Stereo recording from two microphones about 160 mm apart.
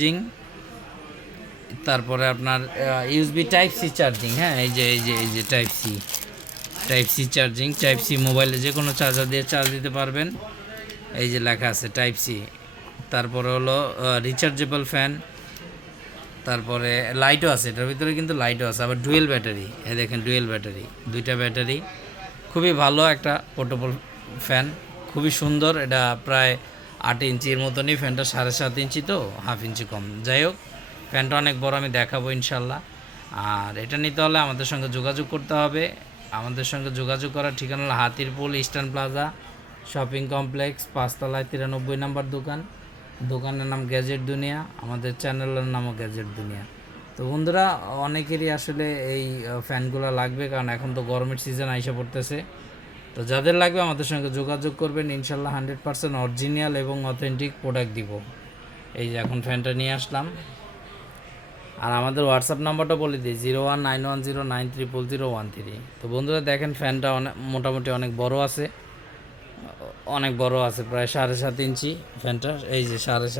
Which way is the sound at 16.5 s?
20° left (ahead or behind).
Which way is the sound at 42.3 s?
25° left (ahead or behind).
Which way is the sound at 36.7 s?
5° left (ahead or behind).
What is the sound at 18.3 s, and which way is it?
A man's voice, 5° left (ahead or behind).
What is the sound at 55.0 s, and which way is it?
Speech, 15° left (ahead or behind).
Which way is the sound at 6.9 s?
Centre (ahead or behind).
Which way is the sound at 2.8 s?
10° right (ahead or behind).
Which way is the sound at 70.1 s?
5° left (ahead or behind).